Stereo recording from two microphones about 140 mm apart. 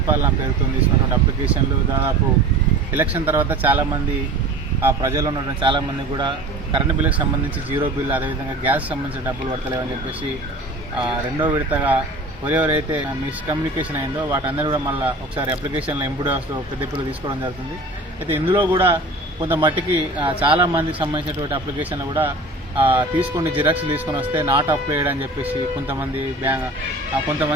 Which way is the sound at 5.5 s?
35° right (ahead or behind).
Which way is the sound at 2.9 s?
15° right (ahead or behind).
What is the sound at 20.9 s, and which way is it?
Speech, 40° right (ahead or behind).